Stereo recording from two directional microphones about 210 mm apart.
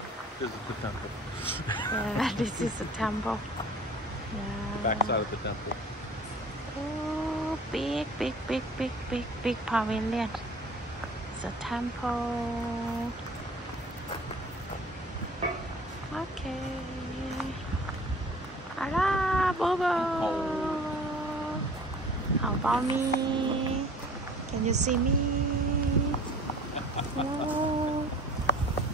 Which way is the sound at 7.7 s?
Centre (ahead or behind).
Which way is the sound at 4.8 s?
40° left (ahead or behind).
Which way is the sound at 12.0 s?
Centre (ahead or behind).